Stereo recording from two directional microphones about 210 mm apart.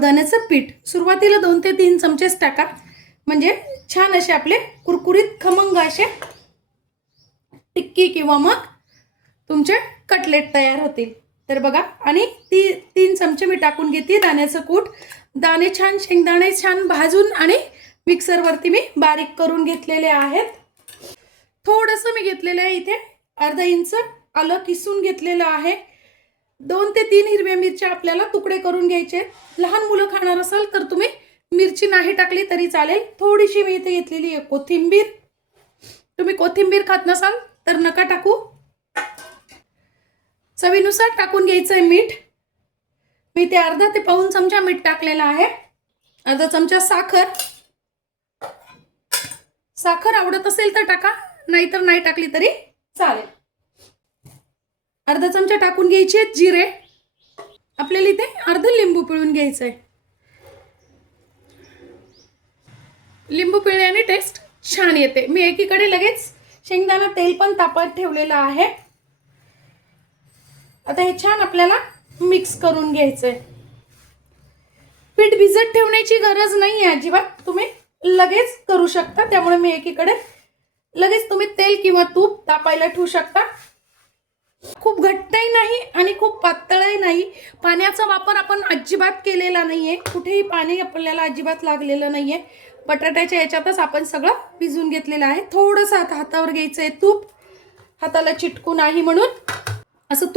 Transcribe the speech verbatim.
दाण्याचं पीठ सुरुवातीला दोन ते तीन चमचेच टाका, म्हणजे छान असे आपले कुरकुरीत खमंग असे टिक्की किंवा मग तुमचे कटलेट तयार होतील. तर बघा, आणि ती तीन चमचे मी टाकून घेते दाण्याचं कूट. दाणे छान, शेंगदाणे छान भाजून आणि मिक्सरवरती मी बारीक करून घेतलेले आहेत. थोडंसं मी घेतलेलं आहे इथे अर्धा इंच आलं किसून घेतलेलं आहे. दोन ते तीन हिरव्या मिरच्या आपल्याला तुकडे करून घ्यायचे. लहान मुलं खाणार असाल तर तुम्ही मिरची नाही टाकली तरी चालेल. थोडीशी मी इथे घेतलेली आहे कोथिंबीर. तुम्ही कोथिंबीर खात नसाल तर नका टाकू. चवीनुसार टाकून घ्यायचं आहे मीठ. मी ते अर्धा ते पाऊण चमचा मीठ टाकलेला आहे. अर्धा चमचा साखर. साखर आवडत असेल तर टाका, नाहीतर नाही टाकली तरी चालेल. अर्धा चमचा टाकून घ्यायचे जिरे. आपल्याला इथे अर्ध लिंबू पिळून घ्यायचं आहे. लिंबू पिळल्याने टेस्ट छान येते. मी एकीकडे लगेच शेंगदाणा तेल पण तापत ठेवलेलं आहे. आता हे छान आपल्याला मिक्स करून घ्यायचंय. पीठ भिजत ठेवण्याची गरज नाही आहे अजिबात, तुम्ही लगेच करू शकता. त्यामुळे मी एकीकडे लगेच तुम्ही तेल किंवा तूप तापायला ठेवू शकता. खूप घट्टही नाही आणि खूप पातळही नाही. पाण्याचा वापर आपण अजिबात केलेला नाहीये, कुठेही पाणी आपल्याला अजिबात लागलेलं नाहीये. बटाट्याच्या याच्यातच आपण सगळं भिजून घेतलेलं आहे. थोडंसं आता हातावर घ्यायचंय तूप, हाताला चिटकू नाही म्हणून. असं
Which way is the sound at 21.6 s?
55° right (ahead or behind).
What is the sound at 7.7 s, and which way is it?
A woman's voice, 35° right (ahead or behind).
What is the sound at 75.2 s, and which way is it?
A woman's voice, 35° right (ahead or behind).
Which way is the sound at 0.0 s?
50° right (ahead or behind).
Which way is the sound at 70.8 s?
30° right (ahead or behind).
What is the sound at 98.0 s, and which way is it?
Speech, 25° right (ahead or behind).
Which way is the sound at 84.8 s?
50° right (ahead or behind).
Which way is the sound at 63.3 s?
50° right (ahead or behind).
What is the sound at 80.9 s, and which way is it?
A woman's voice, 30° right (ahead or behind).